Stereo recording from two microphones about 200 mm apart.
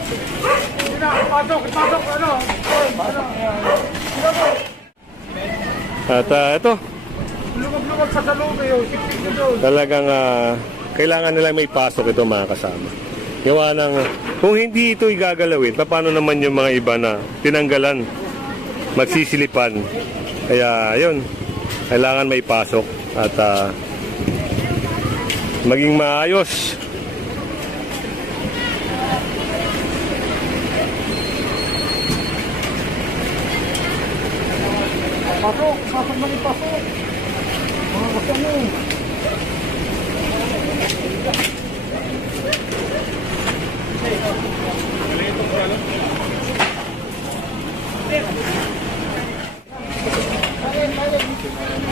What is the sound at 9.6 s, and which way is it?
A man's voice, 10° right (ahead or behind).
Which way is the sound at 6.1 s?
5° right (ahead or behind).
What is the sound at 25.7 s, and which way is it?
Speech, 10° left (ahead or behind).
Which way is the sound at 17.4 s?
Centre (ahead or behind).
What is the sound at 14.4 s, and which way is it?
A man's voice, 10° right (ahead or behind).